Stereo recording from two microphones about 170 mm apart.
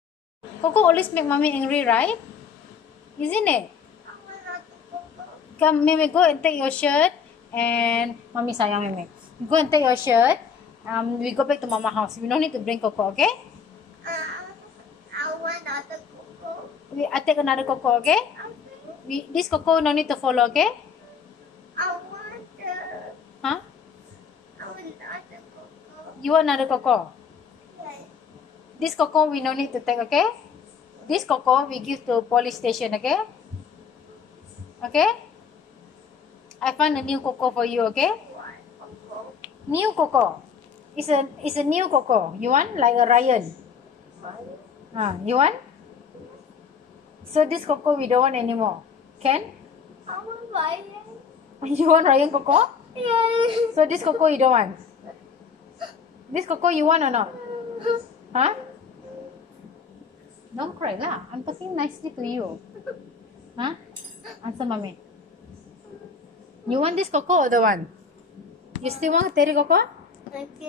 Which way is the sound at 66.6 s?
35° right (ahead or behind).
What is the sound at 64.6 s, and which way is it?
A woman's voice, 25° right (ahead or behind).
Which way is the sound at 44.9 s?
40° right (ahead or behind).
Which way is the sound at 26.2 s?
Centre (ahead or behind).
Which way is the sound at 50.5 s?
30° right (ahead or behind).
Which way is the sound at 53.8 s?
40° right (ahead or behind).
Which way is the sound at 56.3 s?
40° right (ahead or behind).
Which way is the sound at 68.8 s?
40° right (ahead or behind).